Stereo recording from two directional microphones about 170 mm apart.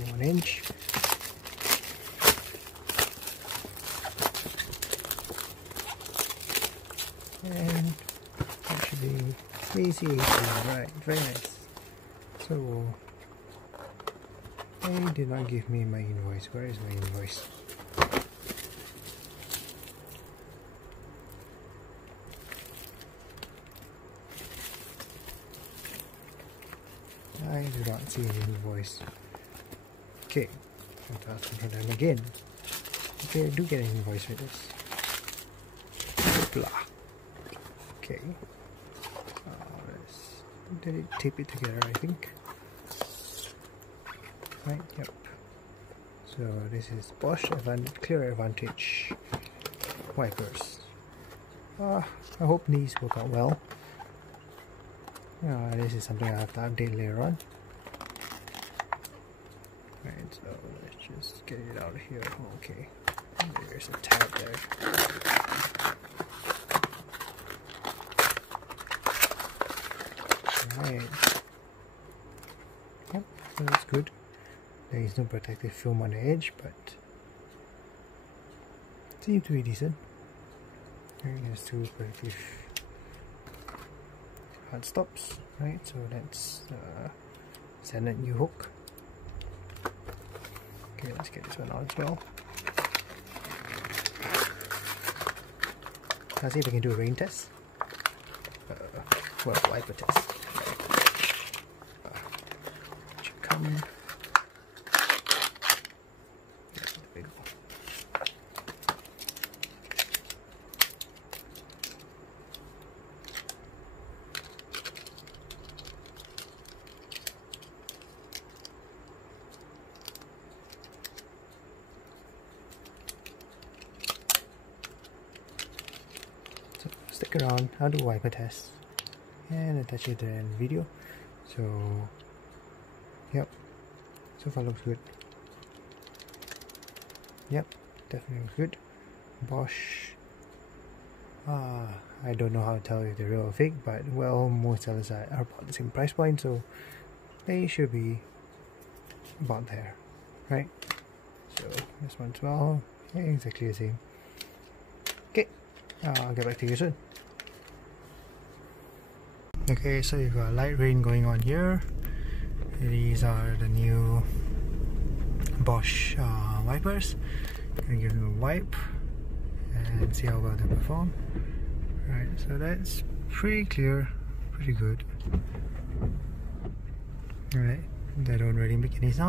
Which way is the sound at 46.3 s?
80° left.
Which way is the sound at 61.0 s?
70° left (ahead or behind).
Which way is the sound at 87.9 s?
65° left (ahead or behind).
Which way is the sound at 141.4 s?
45° left (ahead or behind).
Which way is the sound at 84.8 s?
65° left (ahead or behind).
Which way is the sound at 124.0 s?
Centre (ahead or behind).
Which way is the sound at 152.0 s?
55° left (ahead or behind).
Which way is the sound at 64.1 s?
15° right (ahead or behind).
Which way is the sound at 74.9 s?
65° left (ahead or behind).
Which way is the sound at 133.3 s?
60° left (ahead or behind).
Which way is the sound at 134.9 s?
55° left (ahead or behind).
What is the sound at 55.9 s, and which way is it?
Speech, 65° left (ahead or behind).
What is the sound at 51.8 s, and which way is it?
Speech, 60° left (ahead or behind).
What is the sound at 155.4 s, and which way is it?
Speech, 55° left (ahead or behind).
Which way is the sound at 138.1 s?
60° left (ahead or behind).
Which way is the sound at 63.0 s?
20° right (ahead or behind).